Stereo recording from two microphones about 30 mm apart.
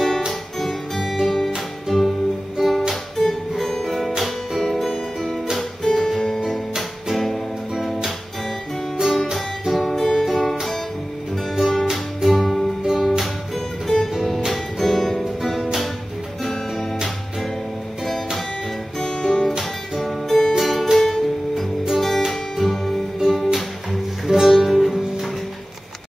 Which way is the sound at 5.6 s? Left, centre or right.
Centre.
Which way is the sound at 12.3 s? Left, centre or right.
Centre.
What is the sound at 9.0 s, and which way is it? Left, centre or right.
Music, right.